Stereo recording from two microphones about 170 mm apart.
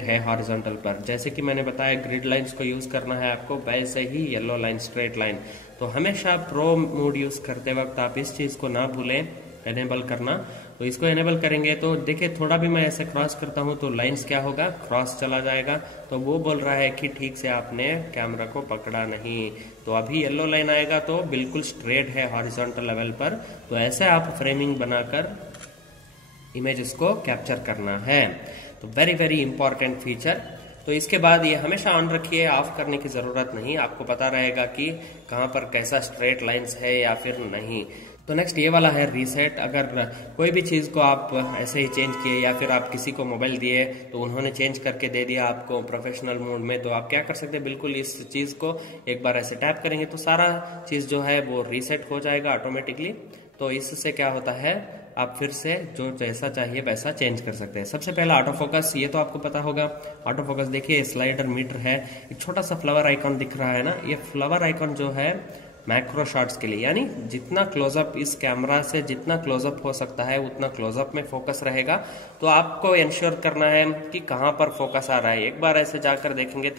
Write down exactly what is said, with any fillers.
है हॉरिजॉन्टल पर। जैसे कि मैंने बताया ग्रिड लाइंस को यूज करना है आपको, वैसे ही येलो लाइन, स्ट्रेट लाइन। तो हमेशा प्रो मोड यूज करते वक्त आप इस चीज को ना भूलें एनेबल करना। तो इसको एनेबल करेंगे तो देखिए थोड़ा भी मैं ऐसे क्रॉस करता हूं तो लाइंस क्या होगा, क्रॉस चला जाएगा। तो वो बोल रहा है कि ठीक से आपने कैमरा को पकड़ा नहीं। तो अभी येलो लाइन आएगा तो बिल्कुल स्ट्रेट है हॉरिजॉन्टल लेवल पर। तो ऐसे आप फ्रेमिंग बनाकर इमेजेस को कैप्चर करना है। तो वेरी वेरी इंपॉर्टेंट फीचर। तो इसके बाद ये हमेशा ऑन रखिए, ऑफ करने की जरूरत नहीं, आपको पता रहेगा कि कहां पर कैसा स्ट्रेट लाइंस है या फिर नहीं। तो नेक्स्ट ये वाला है रीसेट। अगर कोई भी चीज को आप ऐसे ही चेंज किए या फिर आप किसी को मोबाइल दिए तो उन्होंने चेंज करके दे दिया आपको प्रोफेशनल मोड में, तो आप क्या कर सकते हैं, बिल्कुल इस चीज को एक बार ऐसे टैप करेंगे तो सारा चीज जो है वो रीसेट हो जाएगा ऑटोमेटिकली। तो इससे क्या होता है, आप फिर से जो जैसा चाहिए वैसा चेंज कर सकते हैं। सबसे पहला ऑटो फोकस, ये तो आपको पता होगा। ऑटो फोकस देखिए स्लाइडर मीटर है, एक छोटा सा फ्लावर आइकॉन दिख रहा है ना, ये फ्लावर आइकॉन जो है मैक्रो शॉट्स के लिए, यानी जितना क्लोजअप इस कैमरा से जितना क्लोजअप हो सकता है उतना क्लोजअप में फोकस रहेगा। तो आपको इंश्योर करना है कि कहां पर फोकस आ रहा है। एक बार ऐसे जाकर देखेंगे तो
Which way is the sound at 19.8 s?
55° left (ahead or behind).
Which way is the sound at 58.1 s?
45° left (ahead or behind).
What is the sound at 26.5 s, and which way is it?
A man's voice, 55° left (ahead or behind).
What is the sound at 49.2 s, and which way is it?
A man's voice, 50° left (ahead or behind).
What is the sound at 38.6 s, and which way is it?
A man's voice, 50° left (ahead or behind).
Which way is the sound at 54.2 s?
55° left (ahead or behind).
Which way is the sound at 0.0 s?
55° left (ahead or behind).